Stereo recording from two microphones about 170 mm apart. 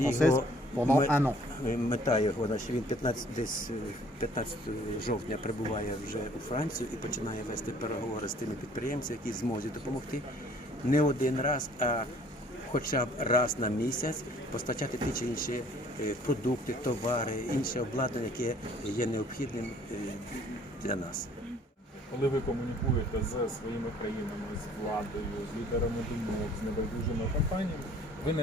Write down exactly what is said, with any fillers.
Française pendant ми, un an. Мета його, значить, він п'ятнадцять, десь п'ятнадцятого жовтня прибуває вже у Францію і починає вести переговори з тими підприємцями, які зможуть допомогти не один раз, а хоча б раз на місяць постачати ті чи інші продукти, товари, інше обладнання, яке є необхідним для нас. Коли ви комунікуєте з своїми країнами, з владою, з лідерами думок, з небайдужими компаніями, ви не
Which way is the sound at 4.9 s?
65° left (ahead or behind).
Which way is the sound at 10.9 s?
50° left (ahead or behind).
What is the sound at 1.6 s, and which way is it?
Speech, 45° left (ahead or behind).